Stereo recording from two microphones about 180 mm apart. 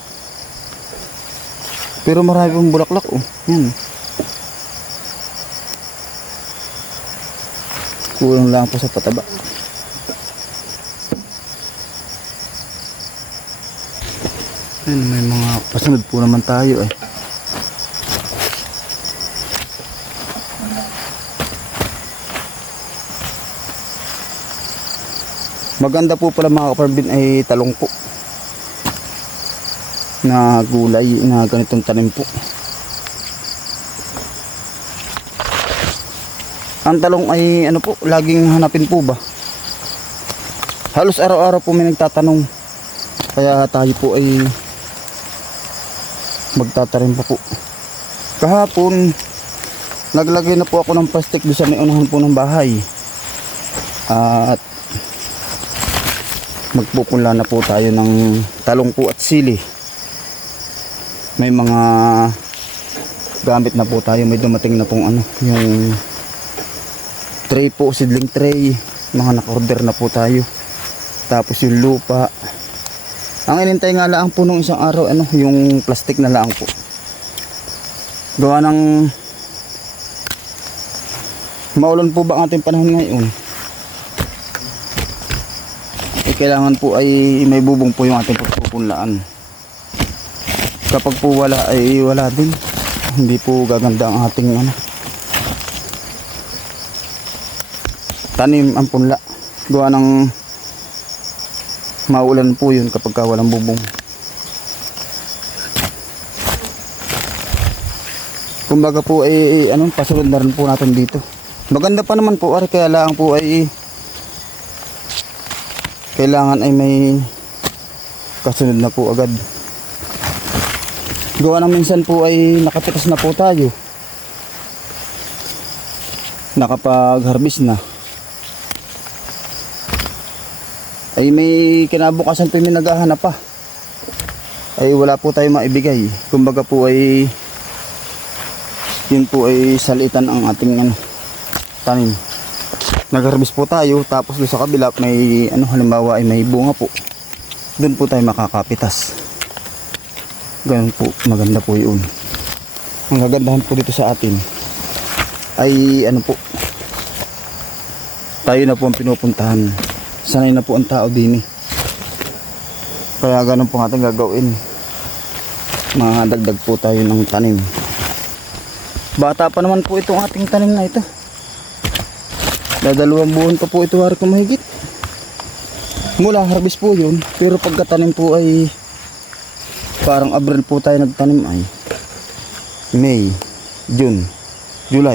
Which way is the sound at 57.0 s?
20° right (ahead or behind).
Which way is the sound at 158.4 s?
10° right (ahead or behind).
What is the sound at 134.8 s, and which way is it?
Cricket, 20° right (ahead or behind).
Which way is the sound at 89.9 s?
40° right (ahead or behind).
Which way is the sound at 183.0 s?
15° right (ahead or behind).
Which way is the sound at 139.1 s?
15° right (ahead or behind).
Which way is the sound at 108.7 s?
20° right (ahead or behind).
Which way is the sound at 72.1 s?
20° right (ahead or behind).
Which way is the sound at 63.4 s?
25° right (ahead or behind).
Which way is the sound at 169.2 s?
10° right (ahead or behind).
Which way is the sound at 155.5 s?
20° right (ahead or behind).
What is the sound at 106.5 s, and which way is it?
Walk, 20° right (ahead or behind).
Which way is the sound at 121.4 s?
25° right (ahead or behind).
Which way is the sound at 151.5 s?
20° right (ahead or behind).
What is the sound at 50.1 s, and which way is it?
Speech, 20° right (ahead or behind).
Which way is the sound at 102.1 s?
15° right (ahead or behind).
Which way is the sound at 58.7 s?
15° right (ahead or behind).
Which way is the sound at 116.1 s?
15° right (ahead or behind).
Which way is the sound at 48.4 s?
15° right (ahead or behind).